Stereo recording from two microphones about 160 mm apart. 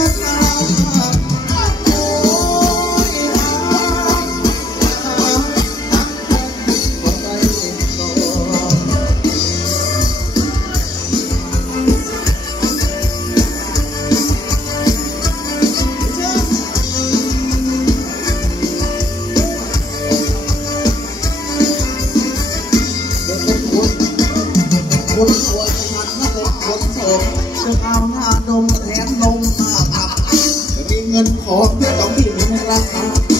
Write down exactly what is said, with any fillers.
คนสวยมันไม่เป็นคนโสดจะเอาหน้าดมแทนนมหน้าอับมีเงินขอเพื่อต้องที่มีราคา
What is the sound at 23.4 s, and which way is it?
Music, 25° left (ahead or behind).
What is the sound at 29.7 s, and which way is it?
Music, 25° left (ahead or behind).